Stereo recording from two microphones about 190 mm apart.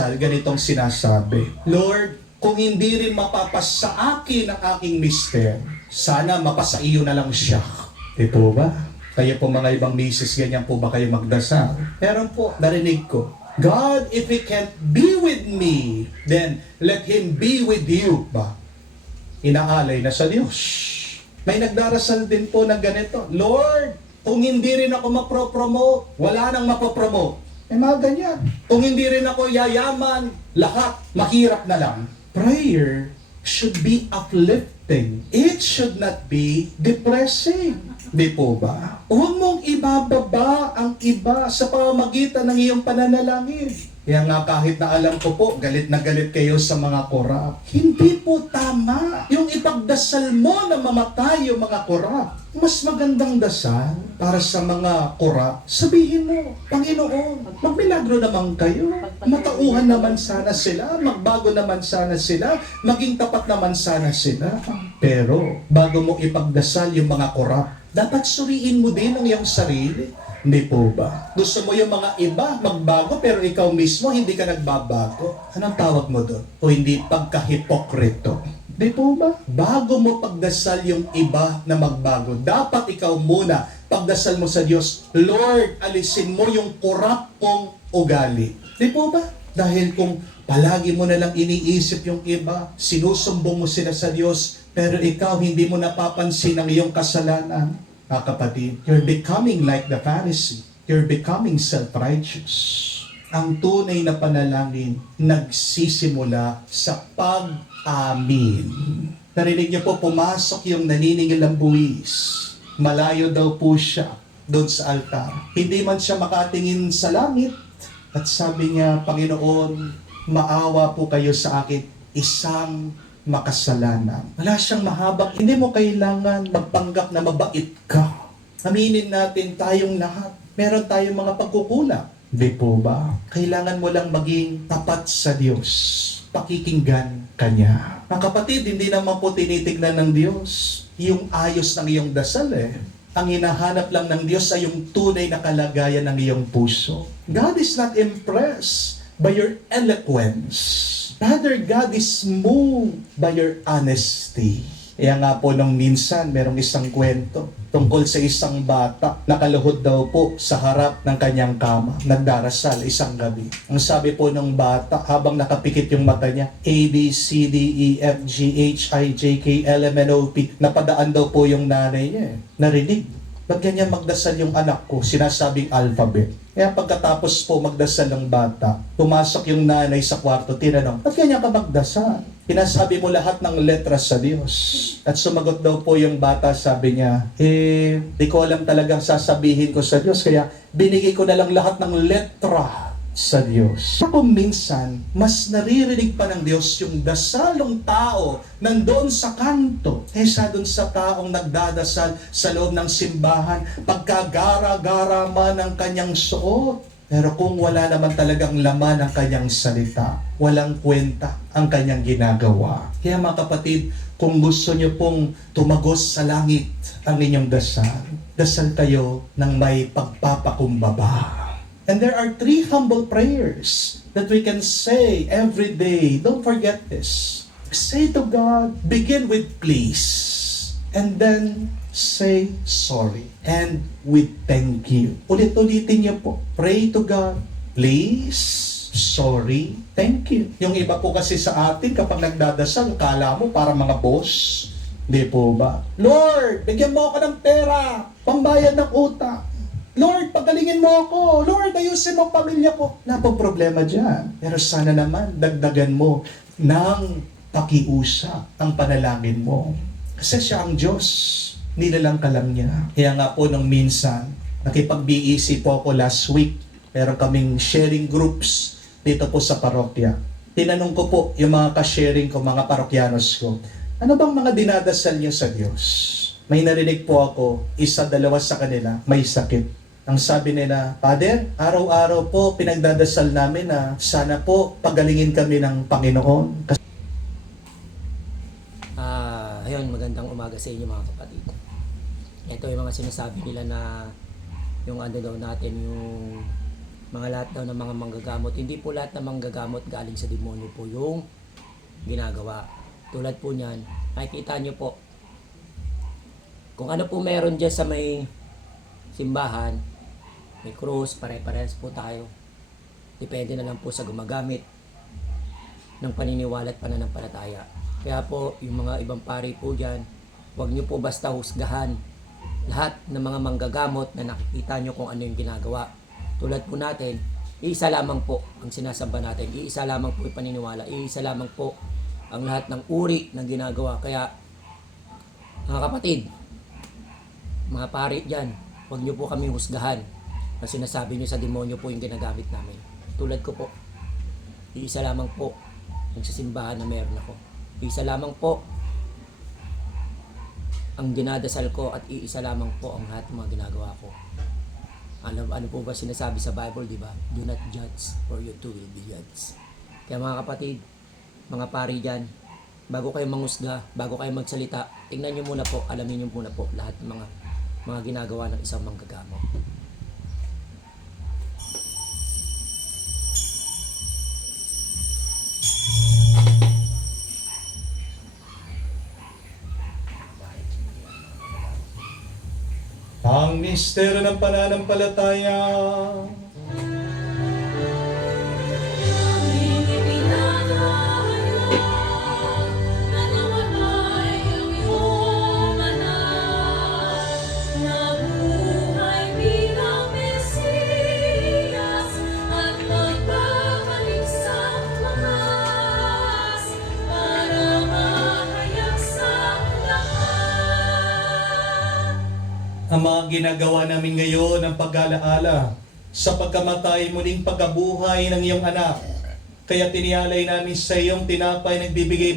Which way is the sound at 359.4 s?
25° left (ahead or behind).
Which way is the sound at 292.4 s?
25° left (ahead or behind).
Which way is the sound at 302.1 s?
20° left (ahead or behind).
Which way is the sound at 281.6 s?
55° left (ahead or behind).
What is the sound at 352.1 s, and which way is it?
Speech, 25° left (ahead or behind).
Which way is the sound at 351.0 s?
25° left (ahead or behind).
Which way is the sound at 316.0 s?
20° left (ahead or behind).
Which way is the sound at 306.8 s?
25° left (ahead or behind).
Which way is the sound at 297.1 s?
20° left (ahead or behind).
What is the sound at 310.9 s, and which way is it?
Speech, 25° left (ahead or behind).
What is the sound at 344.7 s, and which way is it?
Speech, 25° left (ahead or behind).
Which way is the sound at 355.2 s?
20° left (ahead or behind).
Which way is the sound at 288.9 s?
20° left (ahead or behind).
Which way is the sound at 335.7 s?
25° left (ahead or behind).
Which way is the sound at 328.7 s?
25° left (ahead or behind).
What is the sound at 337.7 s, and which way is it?
Speech, 25° left (ahead or behind).